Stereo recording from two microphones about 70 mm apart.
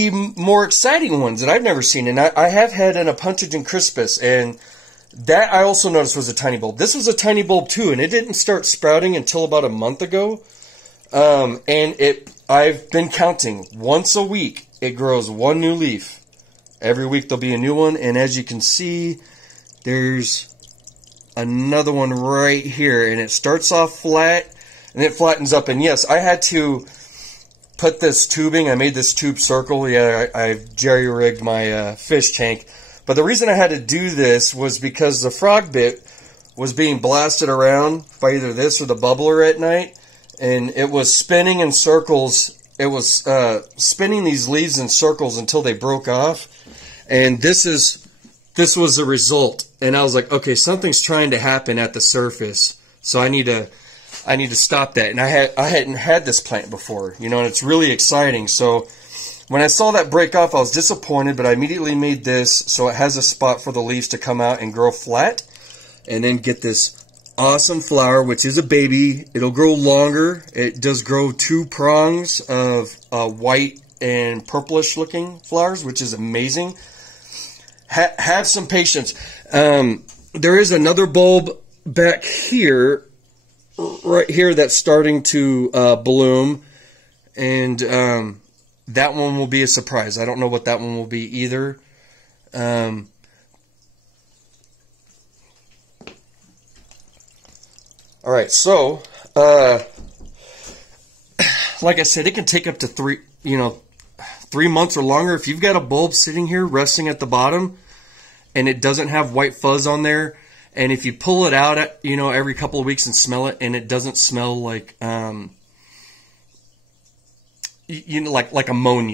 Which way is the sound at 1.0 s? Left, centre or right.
Right.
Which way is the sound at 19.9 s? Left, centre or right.
Right.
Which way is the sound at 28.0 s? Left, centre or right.
Right.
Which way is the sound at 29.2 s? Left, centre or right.
Right.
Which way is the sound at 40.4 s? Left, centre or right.
Right.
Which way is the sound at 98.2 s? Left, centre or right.
Right.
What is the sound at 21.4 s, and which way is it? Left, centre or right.
Speech, right.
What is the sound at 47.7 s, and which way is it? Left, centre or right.
Speech, right.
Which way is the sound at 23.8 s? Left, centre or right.
Right.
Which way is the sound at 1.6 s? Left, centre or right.
Right.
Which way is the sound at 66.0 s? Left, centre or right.
Right.